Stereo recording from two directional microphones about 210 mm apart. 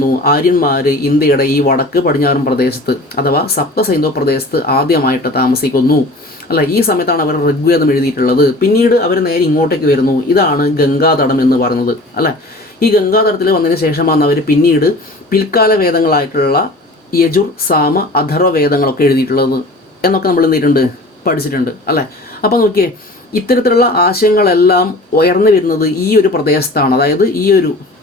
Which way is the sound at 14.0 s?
45° left (ahead or behind).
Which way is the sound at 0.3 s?
45° left (ahead or behind).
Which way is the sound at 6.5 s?
45° left (ahead or behind).